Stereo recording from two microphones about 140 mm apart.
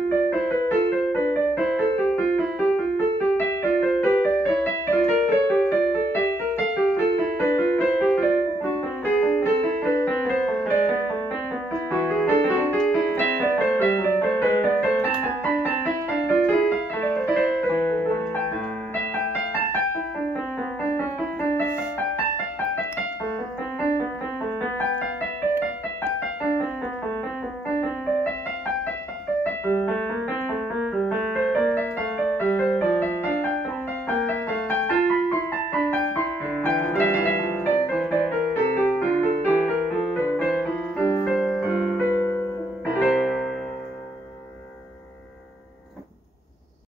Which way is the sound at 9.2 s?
10° left (ahead or behind).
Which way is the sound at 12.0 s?
10° right (ahead or behind).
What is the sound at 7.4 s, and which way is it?
Music, 20° left (ahead or behind).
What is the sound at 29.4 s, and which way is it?
Music, 15° left (ahead or behind).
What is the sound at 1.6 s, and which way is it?
Music, 5° right (ahead or behind).